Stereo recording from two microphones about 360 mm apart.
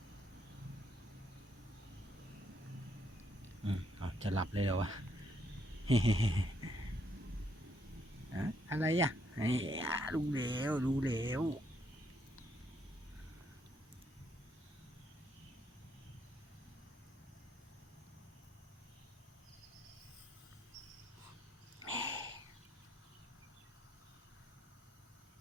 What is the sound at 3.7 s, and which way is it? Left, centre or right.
Speech, right.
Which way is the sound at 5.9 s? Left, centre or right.
Right.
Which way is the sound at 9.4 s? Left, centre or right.
Right.